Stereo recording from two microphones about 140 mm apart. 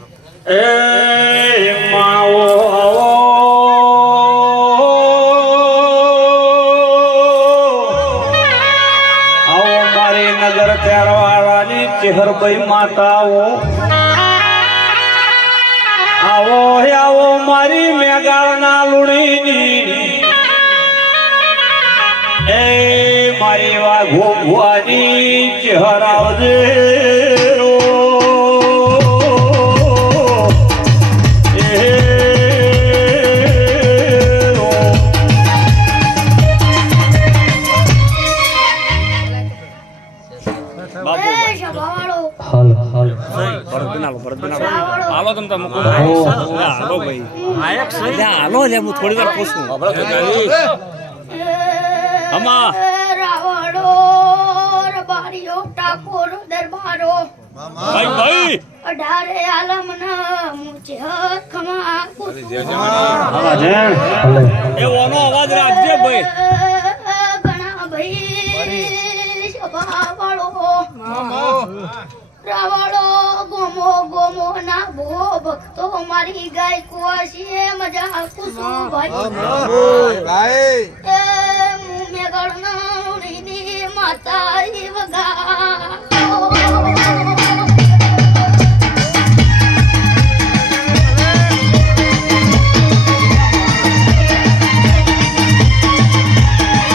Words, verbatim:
એ માવો આવો મારી નજર ત્યારવાળાની ચેહરભાઈ માતાઓ આવો આવો મારી મેઘાળના લુણીની એ મારી વાઘો ભુવાની ચહેરાવજે હાલો તમ તમ હાલો ભાઈ હાલો લે હું થોડી વાર પૂછું અમા રાવણો રબારીઓ ટાકોર દરબારો ભાઈ ભાઈ અઢારે આલમના મુજે ખમા અવાજ એ ઓનો અવાજ રાખજે ભાઈ ઘણા ભાઈ સભા વાળો મામો રાવણો ગોમો ગોમો ના ભો ભક્તો મારી ગાય કુવાશીએ મજા કુસુ ભાઈ ભાઈ એ મુમે ગણની માતા ઈ વગા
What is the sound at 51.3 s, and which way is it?
Music, 10° left (ahead or behind).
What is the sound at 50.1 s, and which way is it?
A man's voice, 45° left (ahead or behind).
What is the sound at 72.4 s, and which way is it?
Child singing, 20° left (ahead or behind).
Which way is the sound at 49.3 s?
15° left (ahead or behind).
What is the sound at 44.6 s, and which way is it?
Speech, 10° left (ahead or behind).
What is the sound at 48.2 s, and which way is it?
Speech, 55° left (ahead or behind).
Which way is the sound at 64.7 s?
55° left (ahead or behind).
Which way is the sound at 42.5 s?
Centre (ahead or behind).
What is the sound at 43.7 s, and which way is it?
A man's voice, 55° left (ahead or behind).